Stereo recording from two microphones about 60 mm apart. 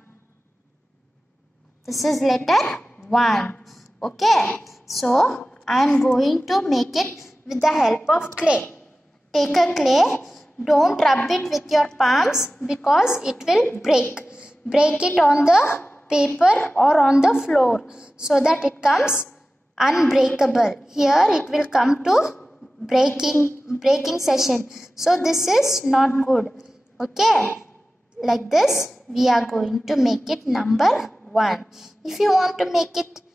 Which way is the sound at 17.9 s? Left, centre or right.
Centre.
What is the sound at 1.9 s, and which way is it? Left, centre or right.
A woman's voice, centre.